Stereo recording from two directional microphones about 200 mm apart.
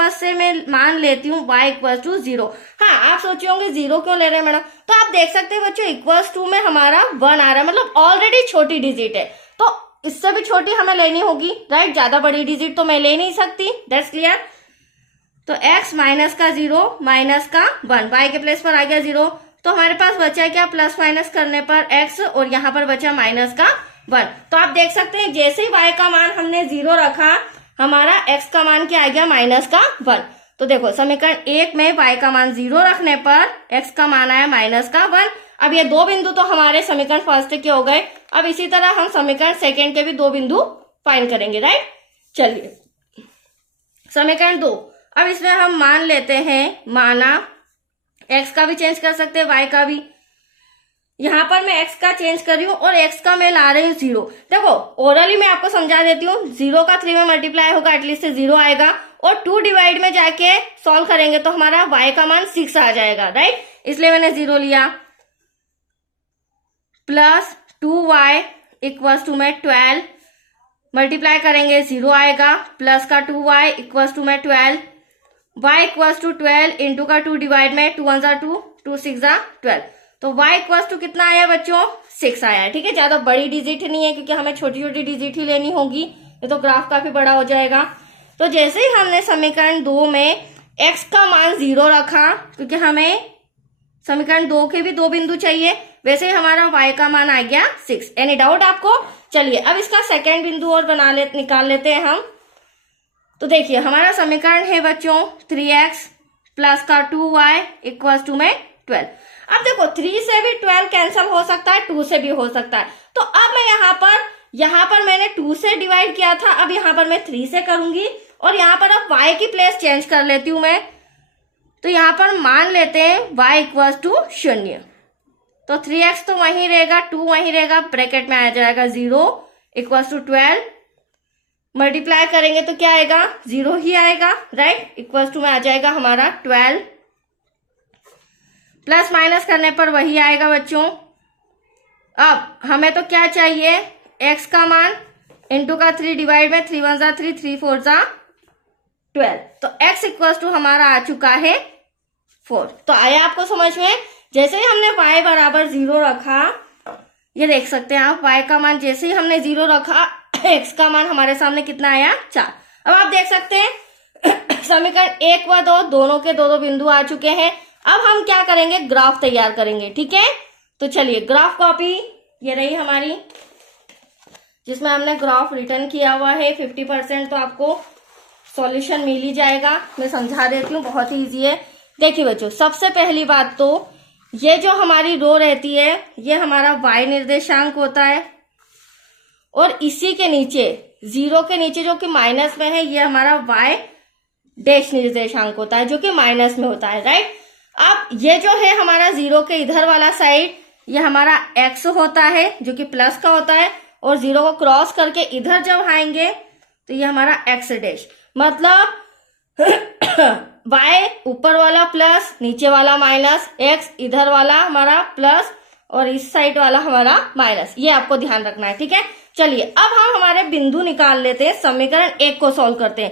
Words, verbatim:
से मैं मान लेती हूँ y इक्वल टू जीरो। हाँ, आप सोचे होंगे जीरो क्यों ले रहे हैं मैडम, तो आप देख सकते हैं बच्चों इक्वल्स टू में हमारा वन आ रहा है, मतलब ऑलरेडी छोटी डिजिट है, तो इससे भी छोटी हमें लेनी होगी, राइट। ज्यादा बड़ी डिजिट तो मैं ले नहीं सकती, दैट्स क्लियर। तो x माइनस का जीरो माइनस का वन, y के प्लेस पर आ गया जीरो, तो हमारे पास बचा है क्या, प्लस माइनस करने पर x और यहाँ पर बचा माइनस का वन। तो आप देख सकते हैं जैसे ही y का मान हमने जीरो रखा, हमारा x का मान क्या आ गया, माइनस का वन। तो देखो समीकरण एक में y का मान जीरो रखने पर x का मान आया माइनस का वन। अब ये दो बिंदु तो हमारे समीकरण फर्स्ट के हो गए। अब इसी तरह हम समीकरण सेकंड के भी दो बिंदु फाइंड करेंगे, राइट। चलिए समीकरण दो, अब इसमें हम मान लेते हैं, माना x का भी चेंज कर सकते हैं, y का भी। यहाँ पर मैं x का चेंज कर रही हूँ और x का मैं ला रही हूँ जीरो। देखो ओरली मैं आपको समझा देती हूँ, जीरो का थ्री में मल्टीप्लाई होगा एटलीस्ट से जीरो आएगा, और टू डिवाइड में जाके सॉल्व करेंगे तो हमारा y का मान सिक्स आ जाएगा, राइट। इसलिए मैंने जीरो लिया। Plus two Y equals to में ट्वेल्व, मल्टीप्लाई करेंगे जीरो आएगा, प्लस का टू वाई इक्वल्स टू में twelve, y equals to twelve into का टू डिवाइड में टू वन जा टू, टू सिक्स जा ट्वेल्व, तो y इक्वल्स टू कितना आया बच्चों, सिक्स आया है, ठीक है। ज्यादा बड़ी डिजिट नहीं है क्योंकि हमें छोटी छोटी डिजिट ही लेनी होगी, ये तो ग्राफ काफी बड़ा हो जाएगा। तो जैसे ही हमने समीकरण दो में x का मान जीरो रखा, क्योंकि हमें समीकरण दो के भी दो बिंदु चाहिए, वैसे ही हमारा y का मान आ गया सिक्स। एनी डाउट आपको? चलिए अब इसका सेकेंड बिंदु और बना ले निकाल लेते हैं हम। तो देखिए हमारा समीकरण है बच्चों थ्री एक्स प्लस का टू वाई इक्वल्स टू में ट्वेल्व। अब देखो थ्री से भी ट्वेल्व कैंसिल हो सकता है, टू से भी हो सकता है, तो अब मैं यहाँ पर यहाँ पर मैंने टू से डिवाइड किया था, अब यहाँ पर मैं थ्री से करूंगी, और यहाँ पर अब y की प्लेस चेंज कर लेती हूँ मैं। तो यहाँ पर मान लेते हैं y इक्वल्स टू शून्य, तो थ्री एक्स तो वहीं रहेगा, टू वहीं रहेगा, ब्रैकेट में आ जाएगा zero equals to twelve, multiply करेंगे तो क्या आएगा, जीरो ही आएगा, राइट। इक्वल्स टू में आ जाएगा हमारा ट्वेल्व, प्लस माइनस करने पर वही आएगा बच्चों। अब हमें तो क्या चाहिए, x का मान इंटू का थ्री डिवाइड में थ्री वन जा थ्री, थ्री फोर जा ट्वेल्व, तो x इक्वल्स टू हमारा आ चुका है फोर। तो आया आपको समझ में? जैसे ही हमने y बराबर जीरो रखा, ये देख सकते हैं आप, y का मान जैसे ही हमने जीरो रखा, x का मान हमारे सामने कितना आया, चार। अब आप देख सकते हैं समीकरण एक व दो दोनों के दो दो बिंदु आ चुके हैं। अब हम क्या करेंगे, ग्राफ तैयार करेंगे, ठीक है। तो चलिए ग्राफ कॉपी ये रही हमारी, जिसमें हमने ग्राफ रिटर्न किया हुआ है। फिफ्टी परसेंट तो आपको सॉल्यूशन मिल ही जाएगा, मैं समझा देती हूँ, बहुत ही इजी है। देखिए बच्चों, सबसे पहली बात तो ये जो हमारी रो रहती है, ये हमारा y निर्देशांक होता है, और इसी के नीचे जीरो के नीचे जो कि माइनस में है, ये हमारा y डैश निर्देशांक होता है, जो कि माइनस में होता है, राइट। अब ये जो है हमारा जीरो के इधर वाला साइड, ये हमारा x होता है जो कि प्लस का होता है, और जीरो को क्रॉस करके इधर जब आएंगे तो ये हमारा x डैश, मतलब y ऊपर वाला प्लस, नीचे वाला माइनस, x इधर वाला हमारा प्लस और इस साइड वाला हमारा माइनस, ये आपको ध्यान रखना है, ठीक है। चलिए अब हम हमारे बिंदु निकाल लेते हैं, समीकरण एक को सॉल्व करते हैं।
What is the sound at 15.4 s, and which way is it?
A woman's voice, 55° right (ahead or behind).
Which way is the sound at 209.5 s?
30° right (ahead or behind).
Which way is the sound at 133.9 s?
45° right (ahead or behind).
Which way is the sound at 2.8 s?
35° right (ahead or behind).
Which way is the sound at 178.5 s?
30° right (ahead or behind).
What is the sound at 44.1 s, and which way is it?
A woman's voice, 40° right (ahead or behind).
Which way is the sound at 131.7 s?
45° right (ahead or behind).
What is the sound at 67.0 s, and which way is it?
A woman's voice, 50° right (ahead or behind).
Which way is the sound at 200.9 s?
50° right (ahead or behind).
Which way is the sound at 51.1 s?
45° right (ahead or behind).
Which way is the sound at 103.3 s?
35° right (ahead or behind).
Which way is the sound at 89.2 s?
40° right (ahead or behind).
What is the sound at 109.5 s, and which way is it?
A woman's voice, 40° right (ahead or behind).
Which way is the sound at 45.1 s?
50° right (ahead or behind).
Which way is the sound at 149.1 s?
45° right (ahead or behind).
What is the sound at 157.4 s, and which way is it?
A woman's voice, 45° right (ahead or behind).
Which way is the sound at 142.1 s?
50° right (ahead or behind).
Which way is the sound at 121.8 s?
50° right (ahead or behind).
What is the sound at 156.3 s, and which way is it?
Chopping, 35° right (ahead or behind).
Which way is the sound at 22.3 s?
50° right (ahead or behind).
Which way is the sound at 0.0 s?
50° right (ahead or behind).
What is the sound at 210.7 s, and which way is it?
A woman's voice, 35° right (ahead or behind).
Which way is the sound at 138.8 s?
50° right (ahead or behind).